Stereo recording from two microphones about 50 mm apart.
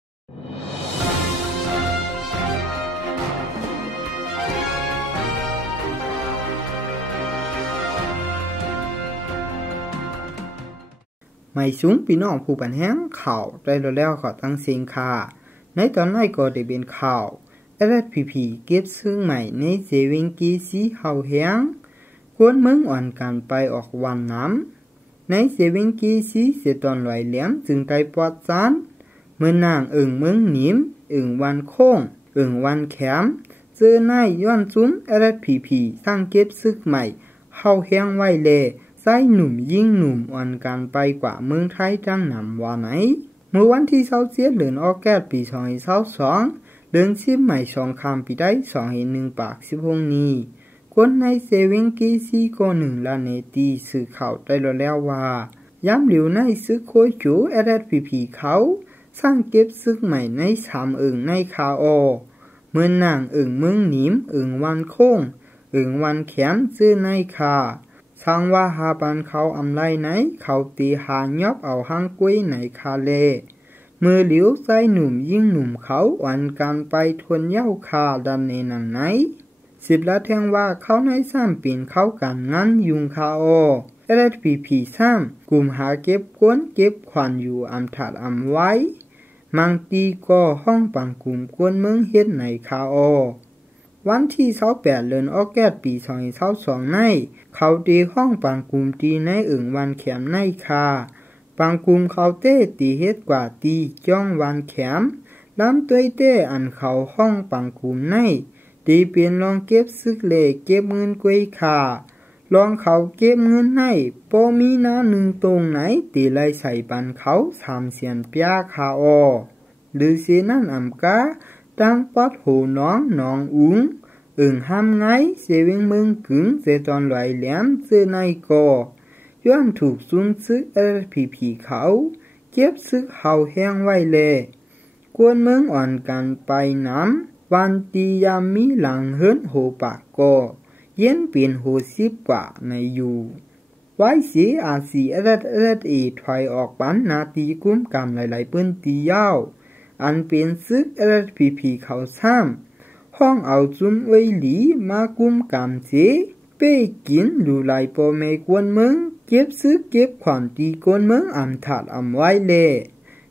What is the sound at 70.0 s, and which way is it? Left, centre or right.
Speech, right.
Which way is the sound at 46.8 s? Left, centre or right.
Right.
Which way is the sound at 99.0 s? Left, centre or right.
Right.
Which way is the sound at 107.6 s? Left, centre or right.
Right.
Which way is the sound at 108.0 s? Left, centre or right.
Right.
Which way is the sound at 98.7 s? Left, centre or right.
Right.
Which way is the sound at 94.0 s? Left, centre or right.
Right.